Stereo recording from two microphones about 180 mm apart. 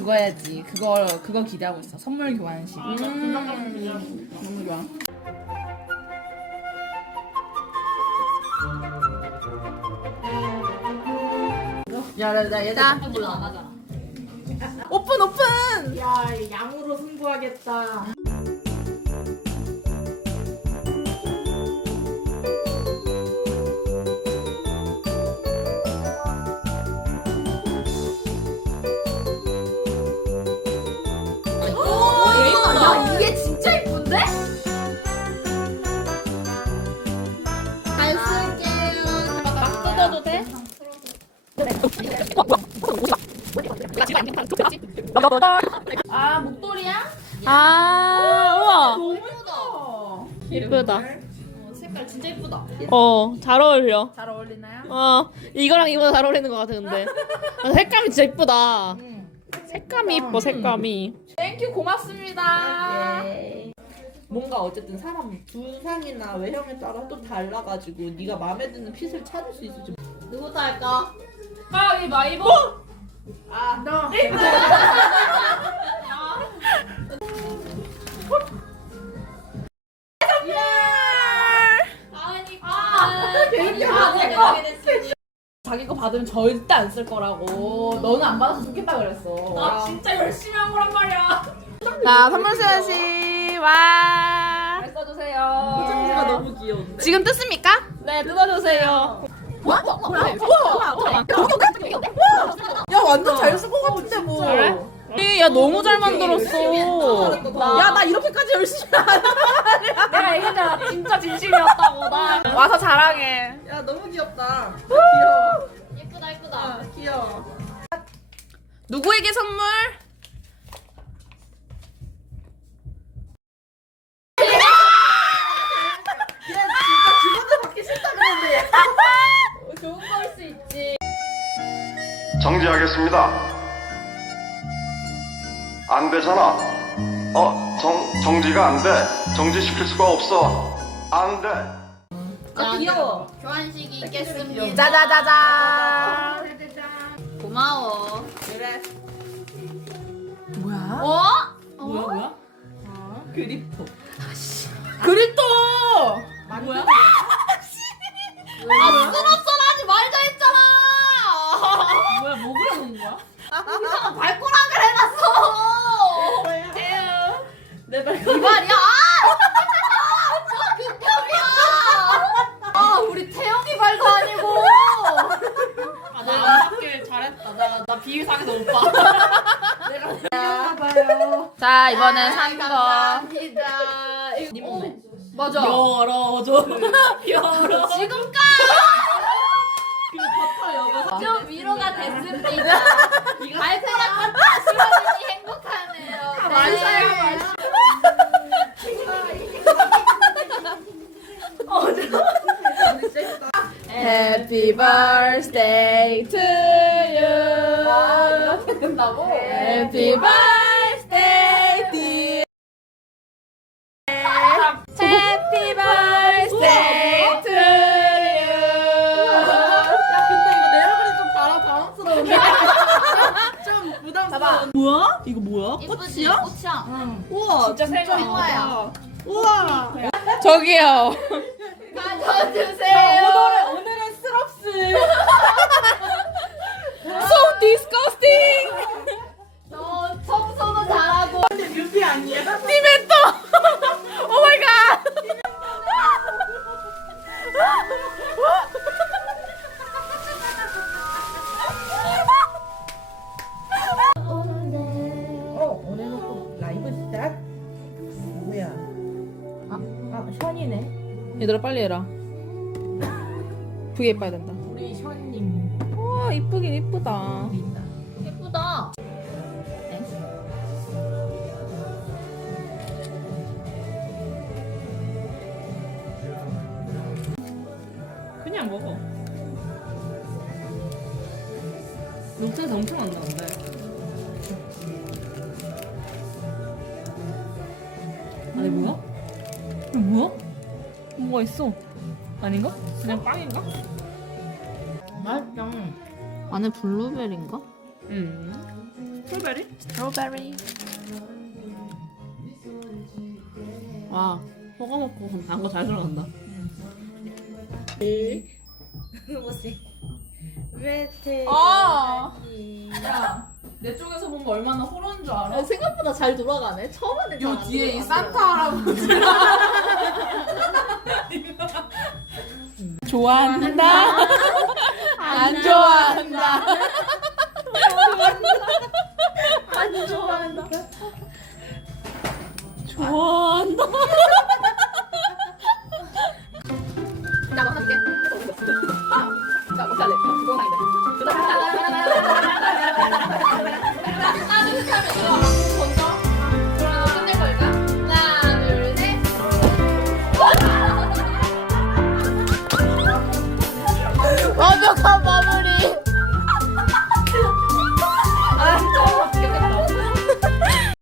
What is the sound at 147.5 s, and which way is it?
Speech, 5° left (ahead or behind).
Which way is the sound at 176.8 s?
50° right (ahead or behind).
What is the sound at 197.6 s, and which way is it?
Laughter, 25° left (ahead or behind).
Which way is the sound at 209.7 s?
25° left (ahead or behind).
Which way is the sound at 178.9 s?
25° left (ahead or behind).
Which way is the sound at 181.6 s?
5° right (ahead or behind).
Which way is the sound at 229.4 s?
35° left (ahead or behind).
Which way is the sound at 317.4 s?
20° right (ahead or behind).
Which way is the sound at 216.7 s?
50° right (ahead or behind).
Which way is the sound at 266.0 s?
10° left (ahead or behind).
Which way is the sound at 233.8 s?
20° left (ahead or behind).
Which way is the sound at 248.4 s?
Centre (ahead or behind).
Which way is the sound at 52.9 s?
35° left (ahead or behind).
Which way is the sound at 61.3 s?
5° left (ahead or behind).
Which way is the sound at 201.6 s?
20° left (ahead or behind).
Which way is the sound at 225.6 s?
45° left (ahead or behind).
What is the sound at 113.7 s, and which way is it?
A woman's voice, 85° left.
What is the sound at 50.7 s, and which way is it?
A woman's voice, 60° left (ahead or behind).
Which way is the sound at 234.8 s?
25° left (ahead or behind).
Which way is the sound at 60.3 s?
35° left (ahead or behind).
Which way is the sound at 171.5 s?
20° left (ahead or behind).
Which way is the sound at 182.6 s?
5° left (ahead or behind).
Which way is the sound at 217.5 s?
40° right (ahead or behind).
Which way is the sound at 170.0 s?
10° left (ahead or behind).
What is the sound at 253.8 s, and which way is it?
Music, 15° right (ahead or behind).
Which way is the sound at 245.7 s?
5° left (ahead or behind).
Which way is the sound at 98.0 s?
30° right (ahead or behind).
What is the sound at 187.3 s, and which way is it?
Speech, 45° right (ahead or behind).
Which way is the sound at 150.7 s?
15° left (ahead or behind).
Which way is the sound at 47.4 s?
20° left (ahead or behind).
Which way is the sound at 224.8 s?
35° left (ahead or behind).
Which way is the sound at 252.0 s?
15° right (ahead or behind).